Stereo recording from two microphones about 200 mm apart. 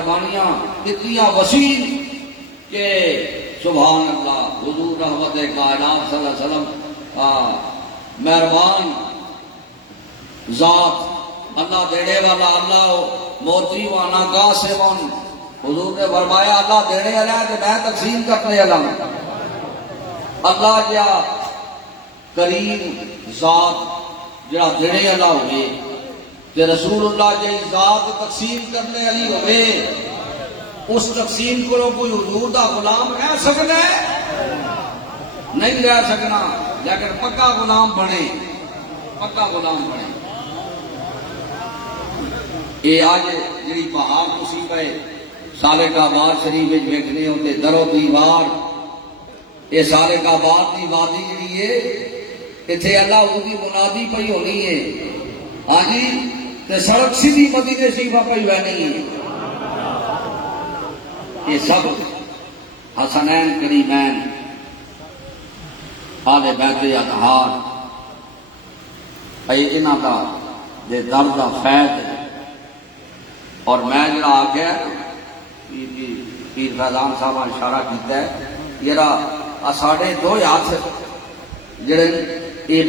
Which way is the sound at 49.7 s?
55° right (ahead or behind).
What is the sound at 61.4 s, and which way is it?
A man's voice, 40° right (ahead or behind).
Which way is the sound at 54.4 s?
50° right (ahead or behind).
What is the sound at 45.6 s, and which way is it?
A man's voice, 60° right (ahead or behind).